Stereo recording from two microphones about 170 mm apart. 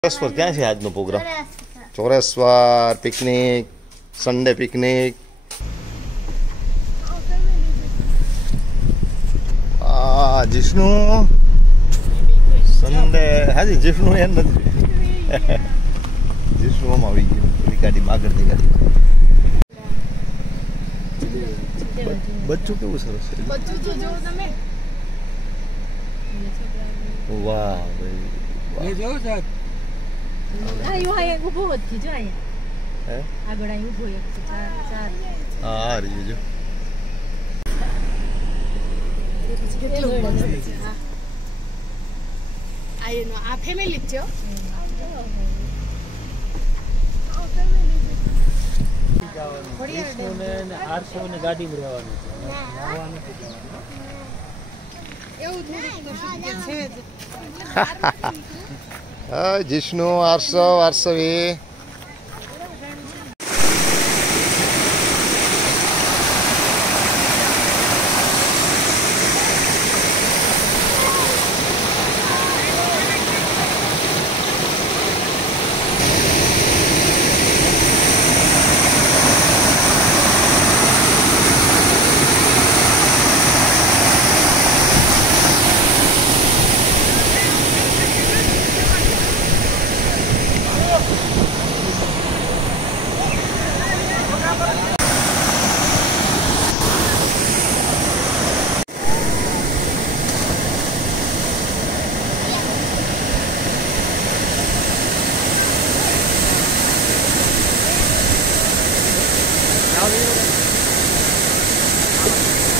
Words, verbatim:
ચોરેશ્વર ક્યાં છે આજનો પ્રોગ્રામ? ચોરેશ્વર picnic, Sunday picnic. આ જીષ્ણુ સન્ડે હાજી જીષ્ણુ એમ નથી, જીષ્ણુ આમ આવી ગયો પેલી ગાડીમાં, આગળની ગાડીમાં. બચ્ચું કેવું સરસ છે, વાહ ભાઈ જો સાહેબ. આયો આય ઉભો વધી જો આયા હે આગળ આય ઉભો એક ચાર ચાર હા રહી જો કેટલો હા આયનો આ ફેમિલી છે. ખોડિયાર ને આઠસો ને ગાડીમાં રહેવાનું છે, નાવા નથી જવાનું એવું થોડું તો છે. હા જીષ્ણુ આરસો આરસવી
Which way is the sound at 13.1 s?
10° left (ahead or behind).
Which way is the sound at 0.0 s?
Centre (ahead or behind).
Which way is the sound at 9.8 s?
25° left (ahead or behind).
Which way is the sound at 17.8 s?
10° left (ahead or behind).